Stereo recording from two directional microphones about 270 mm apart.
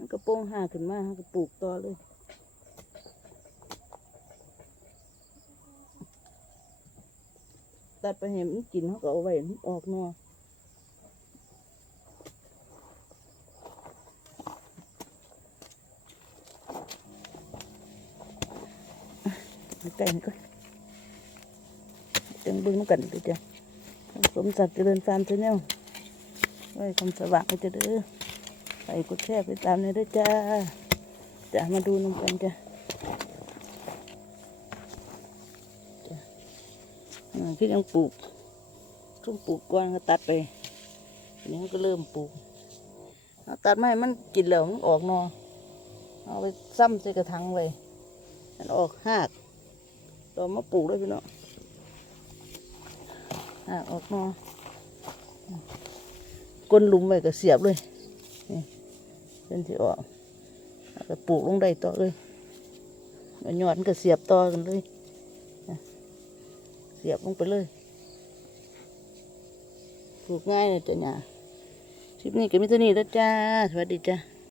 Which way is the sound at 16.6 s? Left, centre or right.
Centre.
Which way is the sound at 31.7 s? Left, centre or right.
Centre.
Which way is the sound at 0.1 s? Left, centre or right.
Centre.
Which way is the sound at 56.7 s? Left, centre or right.
Centre.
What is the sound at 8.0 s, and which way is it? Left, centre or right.
Speech, centre.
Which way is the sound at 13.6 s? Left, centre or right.
Centre.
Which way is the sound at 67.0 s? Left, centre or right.
Centre.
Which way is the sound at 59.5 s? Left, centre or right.
Centre.